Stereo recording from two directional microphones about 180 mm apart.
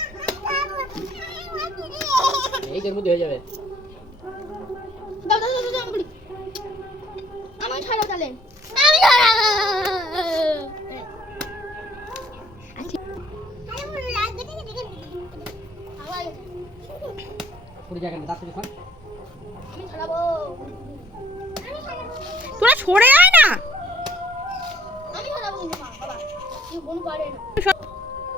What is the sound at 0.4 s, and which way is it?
Children playing, 30° right (ahead or behind).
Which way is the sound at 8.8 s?
Centre (ahead or behind).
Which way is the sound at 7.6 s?
40° left (ahead or behind).